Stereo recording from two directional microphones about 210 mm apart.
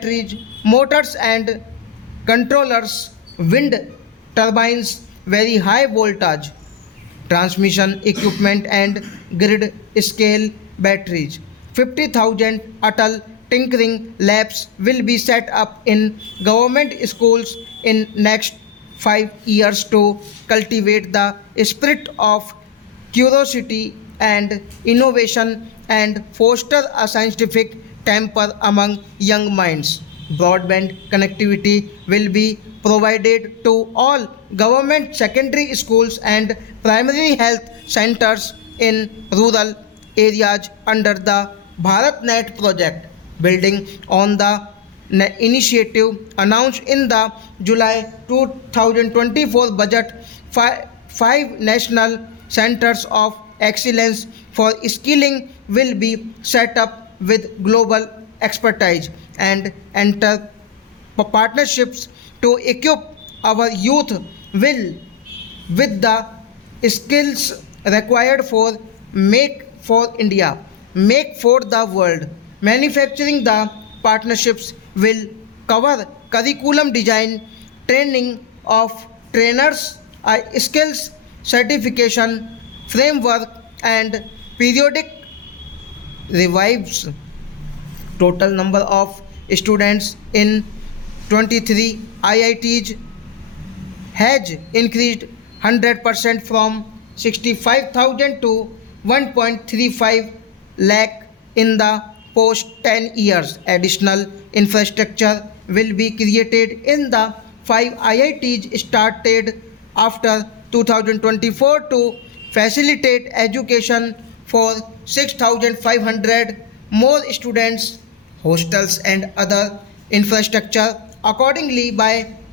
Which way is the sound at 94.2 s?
50° left (ahead or behind).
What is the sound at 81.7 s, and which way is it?
A man's voice, 50° left (ahead or behind).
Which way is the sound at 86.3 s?
50° left (ahead or behind).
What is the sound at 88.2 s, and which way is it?
A man's voice, 50° left (ahead or behind).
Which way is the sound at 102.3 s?
45° left (ahead or behind).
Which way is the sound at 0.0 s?
45° left (ahead or behind).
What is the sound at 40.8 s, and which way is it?
A woman's voice, 50° left (ahead or behind).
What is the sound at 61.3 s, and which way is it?
A man's voice, 50° left (ahead or behind).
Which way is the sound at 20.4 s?
50° left (ahead or behind).